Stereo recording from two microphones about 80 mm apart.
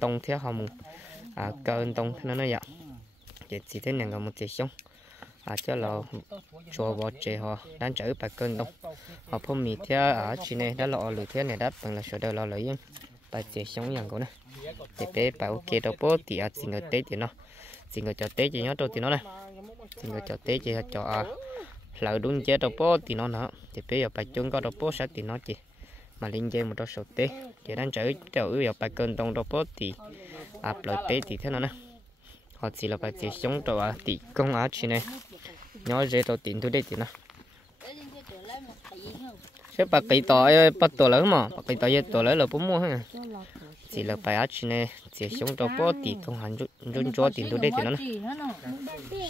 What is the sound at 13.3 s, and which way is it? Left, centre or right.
Speech, right.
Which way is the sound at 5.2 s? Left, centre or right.
Right.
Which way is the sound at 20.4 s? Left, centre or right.
Right.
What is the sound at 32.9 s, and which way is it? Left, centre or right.
Speech, right.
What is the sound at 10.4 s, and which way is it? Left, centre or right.
Speech, right.